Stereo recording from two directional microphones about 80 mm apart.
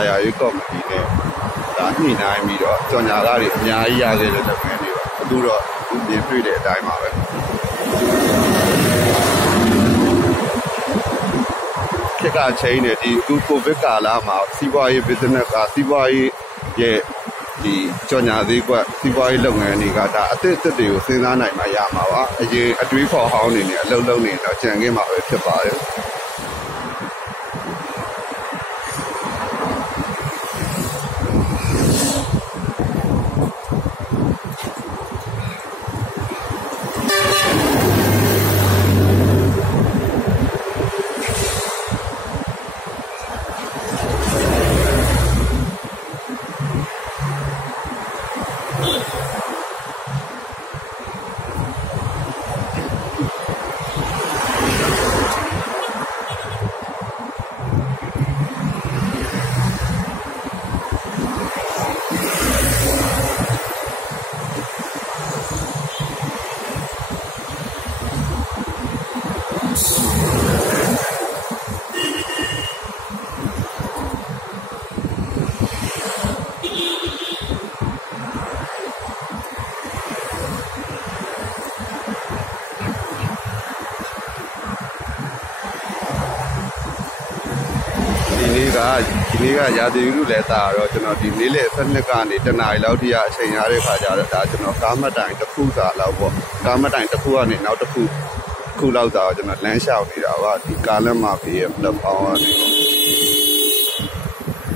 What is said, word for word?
ရာရွေးကောက်မပြီးနဲ့ဒါညှိနှိုင်းပြီးတော့ကြော်ညာသားတွေအများကြီးရခဲ့တဲ့လုပ်ငန်းတွေပါအခုတော့သူပြင်တွေ့တဲ့အတိုင်းပါပဲခေတ်ကချိန်နဲ့ဒီကိုဗစ်ကာလမှာစီးပွားရေး business ကစီးပွားရေးရဲ့ဒီကြော်ညာသေးကွက်စီးပွားရေးလုပ်ငန်းတွေကဒါအသစ်အသစ်တွေကိုစဉ်းစားနိုင်မှရမှာပါအရင်အတွေးခေါ်ဟောင်းနေနေအလုံးလုံးနေတော့ကြံခင်းမှာပဲဖြစ်ပါတယ်ဒီနေ့ကရာသီဥတုလည်းတာတော့ကျွန်တော်ဒီနေ့လေဆက်နှစ်ကနေတနားရီလောက်ထိအချိန်ရတဲ့ခါကျတော့ဒါကျွန်တော်ကားမတိုင်တစ်ခုစာလောက်ပေါ့ကားမတိုင်တစ်ခုကနေနောက်တစ်ခုခုလောက်သာကျွန်တော်လမ်းလျှောက်နေတာပါဒီကားလမ်းမှာပြည့်ရပလက်ဖောင်းကနေ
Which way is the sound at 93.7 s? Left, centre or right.
Centre.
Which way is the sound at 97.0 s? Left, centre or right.
Right.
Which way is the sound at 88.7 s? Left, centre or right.
Centre.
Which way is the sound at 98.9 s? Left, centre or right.
Right.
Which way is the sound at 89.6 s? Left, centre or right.
Centre.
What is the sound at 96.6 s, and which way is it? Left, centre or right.
Speech, centre.